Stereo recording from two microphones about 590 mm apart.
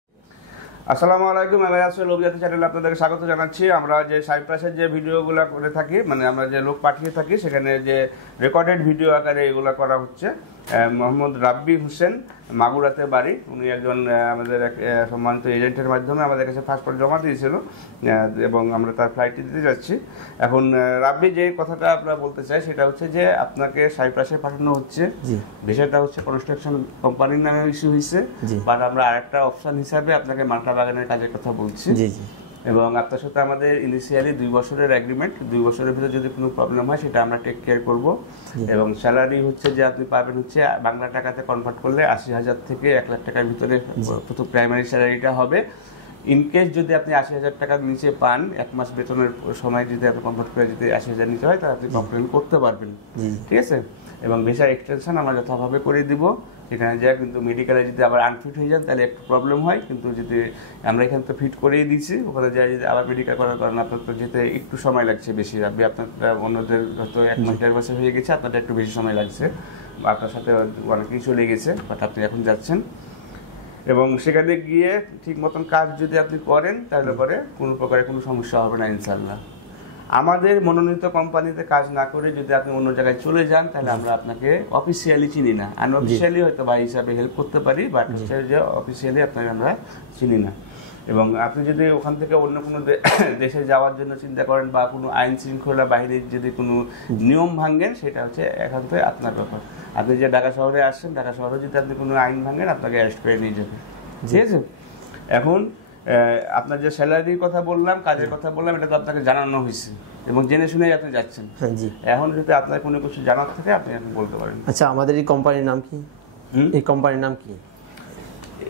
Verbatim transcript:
আসসালামু আলাইকুম, আমি আসলে লোকজাতি চ্যানেলে আপনাদেরকে স্বাগত জানাচ্ছি। আমরা যে সাইপ্রাসের যে ভিডিওগুলো করে থাকি, মানে আমরা যে লোক পাঠিয়ে থাকি, সেখানে যে রেকর্ডেড ভিডিও আকারে এগুলো করা হচ্ছে। মোহাম্মদ রাব্বি হোসেন, মাগুরাতে বাড়ি, উনি একজন আমাদের এক সম্মানিত এজেন্টের মাধ্যমে আমাদের কাছে পাসপোর্ট জমা দিয়েছিল এবং আমরা তার ফ্লাইটটি দিতে যাচ্ছি। এখন রাব্বি যে কথাটা আমরা বলতে চাই সেটা হচ্ছে যে আপনাকে সাইপ্রাসে পাঠানো হচ্ছে, বিষয়টা হচ্ছে কনস্ট্রাকশন কোম্পানির নামে ইস্যু হয়েছে, বাট আমরা আরেকটা অপশন হিসাবে আপনাকে মাল্টা বাগানের কাজের কথা বলছি এবং আপনার সাথে আমাদের ইনিশিয়ালি দুই বছরের এগ্রিমেন্ট, দুই বছরের ভিতরে যদি কোনো প্রবলেম হয় সেটা আমরা টেক কেয়ার করব এবং স্যালারি হচ্ছে যে আপনি পাবেন হচ্ছে বাংলা টাকাতে কনভার্ট করলে আশি হাজার থেকে এক লাখ টাকার ভিতরে প্রথম প্রাইমারি স্যালারিটা হবে। ইনকেস যদি আপনি আশি হাজার টাকার নিচে পান, এক মাস বেতনের সময় যদি আপনি কনভার্ট করে যদি আশি হাজার নিচে হয় তাহলে আপনি কমপ্লেন করতে পারবেন, ঠিক আছে। এবং ভিসার এক্সটেনশন আমরা যথাভাবে করে দিব এখানে যা, কিন্তু মেডিকেলে যদি আবার আনফিট হয়ে যান তাহলে একটু প্রবলেম হয়, কিন্তু যদি আমরা এখানে তো ফিট করেই দিচ্ছি, ওখানে যা যদি আবার মেডিকেল করার কারণে আপনার তো যেতে একটু সময় লাগছে বেশি। আপনি আপনার অন্যদের হয়তো এক মাস দেড় বছর হয়ে গেছে, আপনারটা একটু বেশি সময় লাগছে, আপনার সাথে অনেক কিছু লেগেছে, বাট আপনি এখন যাচ্ছেন এবং সেখানে গিয়ে ঠিক মতন কাজ যদি আপনি করেন তাহলে পরে কোনো প্রকারে কোনো সমস্যা হবে না ইনশাল্লাহ। আমাদের মনোনীত কোম্পানিতে কাজ না করে যদি আপনি অন্য জায়গায় চলে যান তাহলে আমরা আপনাকে অফিসিয়ালি চিনি না, আনঅফিসিয়ালি হয়তো ভাই হিসাবে হেল্প করতে পারি, বাট হচ্ছে যে অফিসিয়ালি আপনাকে আমরা চিনি না। এবং আপনি যদি ওখান থেকে অন্য কোনো দেশে যাওয়ার জন্য চিন্তা করেন বা কোনো আইন শৃঙ্খলা বাহিনীর যদি কোনো নিয়ম ভাঙেন, সেটা হচ্ছে এখান থেকে আপনার ব্যাপার। আপনি যে ঢাকা শহরে আসছেন, ঢাকা শহরে যদি আপনি কোনো আইন ভাঙেন আপনাকে অ্যারেস্ট করে নিয়ে যাবে, ঠিক আছে। এখন আপনার যে স্যালারির কথা বললাম, কাজের কথা বললাম, এটা তো আপনাকে জানানো হয়েছে এবং জেনে শুনেই আপনি যাচ্ছেন। এখন যদি আপনার কোনো কিছু জানার থাকে আপনি আপনি বলতে পারেন। আচ্ছা, আমাদের এই কোম্পানির নাম কি? এই কোম্পানির নাম কি?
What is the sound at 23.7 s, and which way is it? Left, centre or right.
A man's voice, left.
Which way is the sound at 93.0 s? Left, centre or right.
Left.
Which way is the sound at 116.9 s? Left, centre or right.
Right.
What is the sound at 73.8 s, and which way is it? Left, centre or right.
A man's voice, left.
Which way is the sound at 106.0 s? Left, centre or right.
Left.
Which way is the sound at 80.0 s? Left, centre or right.
Left.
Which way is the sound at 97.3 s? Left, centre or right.
Left.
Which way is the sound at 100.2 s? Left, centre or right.
Left.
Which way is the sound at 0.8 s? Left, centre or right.
Left.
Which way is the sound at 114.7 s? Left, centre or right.
Right.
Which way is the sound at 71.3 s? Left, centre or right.
Left.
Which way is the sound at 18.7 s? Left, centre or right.
Left.